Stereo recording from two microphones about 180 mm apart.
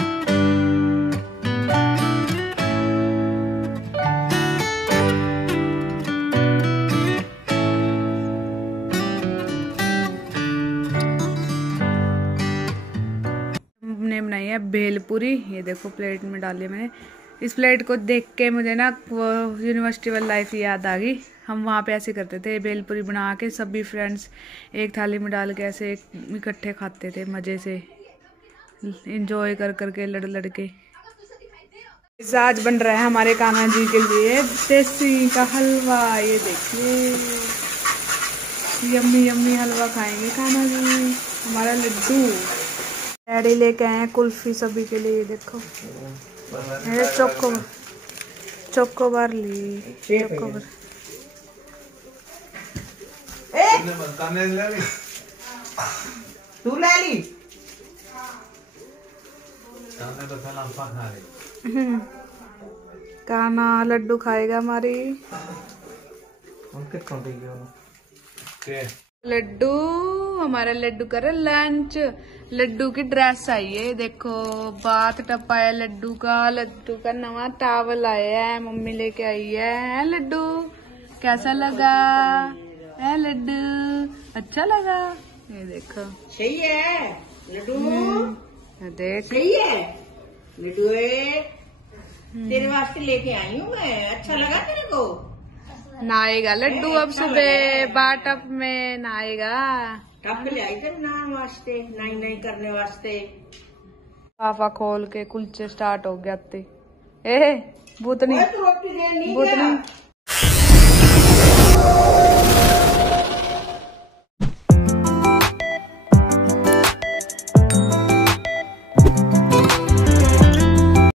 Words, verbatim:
हमने बनाई है भेलपुरी, ये देखो प्लेट में डाली मैंने। इस प्लेट को देख के मुझे ना वो यूनिवर्सिटी वाली लाइफ याद आ गई। हम वहाँ पे ऐसे करते थे, भेलपुरी बना के सभी फ्रेंड्स एक थाली में डाल के ऐसे इकट्ठे खाते थे, मज़े से इंजॉय कर करके लड़ लड़ के। आज बन रहा है हमारे कान्हा जी के लिए देसी का हलवा, ये देखिए यम्मी यम्मी हलवा खाएंगे कान्हा जी, हमारा लड्डू। डैडी लेके आए हैं कुल्फी सभी के लिए, देखो चोको चोकोबार ली चोकोबार। तू ले ली कान्हा लड्डू खाएगा हमारी। लड्डू हमारा लड्डू करे लंच। लड्डू की ड्रेस आई है, देखो बात टप आया लड्डू का, लड्डू का नवा टावल आया है, मम्मी लेके आई है। लड्डू कैसा लगा है? लड्डू अच्छा लगा? ये देखो सही है लड्डू, देख सही है लड्डू, तेरे वास्ते लेके आई हूँ मैं, अच्छा लगा तेरे को? नहाएगा लड्डू अब सुबह बाटप में नहाएगा। टप ले आई फिर नहाने वास्ते, नहीं नहीं करने वास्ते। पापा खोल के कुलचे स्टार्ट हो गया थे। ए भूतनी भूतनी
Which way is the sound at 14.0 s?
Centre (ahead or behind).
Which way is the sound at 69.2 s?
Centre (ahead or behind).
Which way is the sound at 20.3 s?
Centre (ahead or behind).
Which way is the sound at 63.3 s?
15° right (ahead or behind).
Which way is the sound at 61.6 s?
20° right (ahead or behind).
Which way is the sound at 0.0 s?
Centre (ahead or behind).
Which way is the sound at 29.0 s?
5° right (ahead or behind).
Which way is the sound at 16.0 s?
Centre (ahead or behind).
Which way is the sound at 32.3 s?
5° left (ahead or behind).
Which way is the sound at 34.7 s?
5° right (ahead or behind).